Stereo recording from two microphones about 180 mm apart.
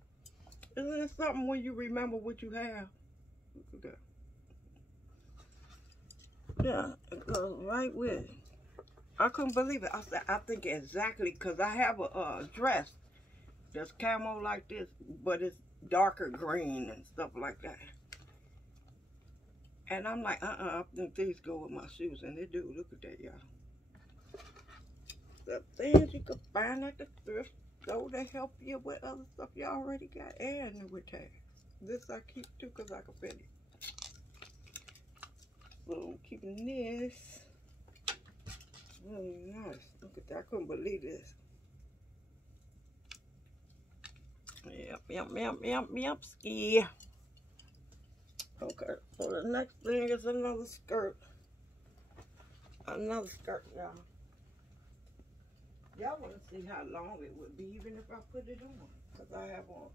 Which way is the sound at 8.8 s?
Centre (ahead or behind).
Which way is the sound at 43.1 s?
Centre (ahead or behind).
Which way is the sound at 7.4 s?
15° left (ahead or behind).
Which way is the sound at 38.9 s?
10° left (ahead or behind).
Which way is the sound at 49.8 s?
Centre (ahead or behind).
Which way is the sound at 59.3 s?
10° right (ahead or behind).